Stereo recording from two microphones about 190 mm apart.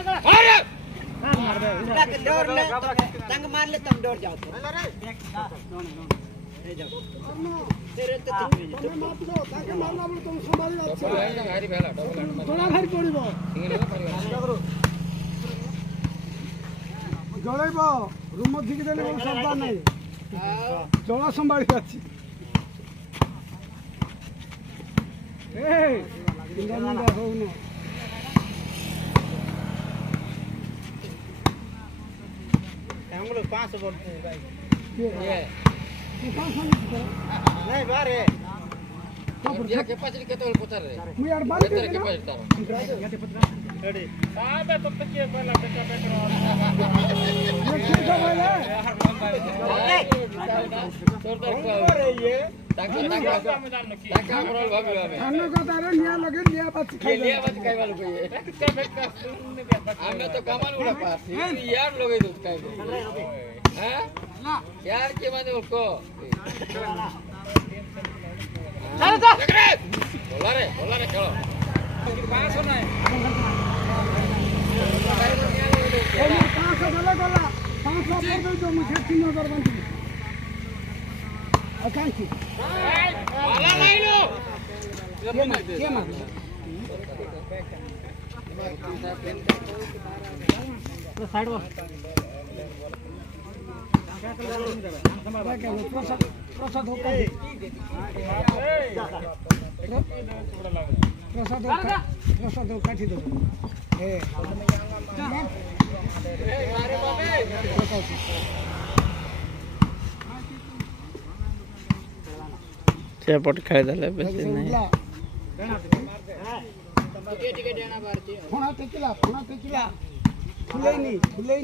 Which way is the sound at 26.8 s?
15° left (ahead or behind).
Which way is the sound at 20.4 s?
45° right (ahead or behind).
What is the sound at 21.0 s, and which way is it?
Speech, 30° right (ahead or behind).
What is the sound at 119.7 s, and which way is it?
Speech, 65° right (ahead or behind).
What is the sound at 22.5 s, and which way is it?
Basketball bounce, 10° left (ahead or behind).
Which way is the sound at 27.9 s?
55° right (ahead or behind).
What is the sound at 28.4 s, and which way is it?
Vehicle, 45° right (ahead or behind).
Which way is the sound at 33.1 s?
55° right (ahead or behind).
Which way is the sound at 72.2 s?
60° right (ahead or behind).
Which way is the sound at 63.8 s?
55° right (ahead or behind).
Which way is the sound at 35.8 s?
55° right (ahead or behind).